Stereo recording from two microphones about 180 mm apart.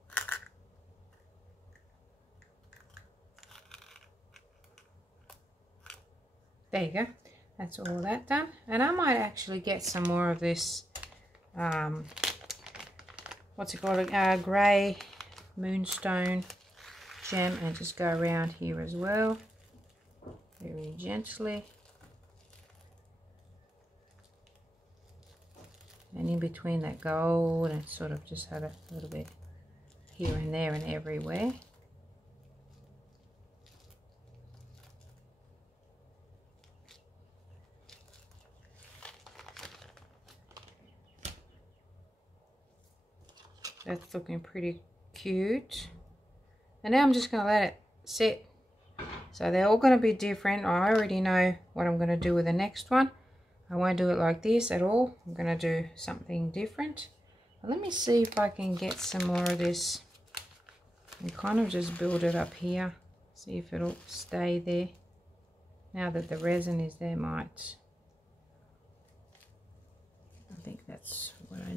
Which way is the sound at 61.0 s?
Centre (ahead or behind).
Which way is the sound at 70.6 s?
10° left (ahead or behind).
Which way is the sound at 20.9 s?
10° right (ahead or behind).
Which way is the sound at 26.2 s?
5° right (ahead or behind).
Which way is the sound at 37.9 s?
Centre (ahead or behind).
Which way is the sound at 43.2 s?
20° right (ahead or behind).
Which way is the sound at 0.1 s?
10° left (ahead or behind).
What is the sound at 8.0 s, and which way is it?
Speech, 10° right (ahead or behind).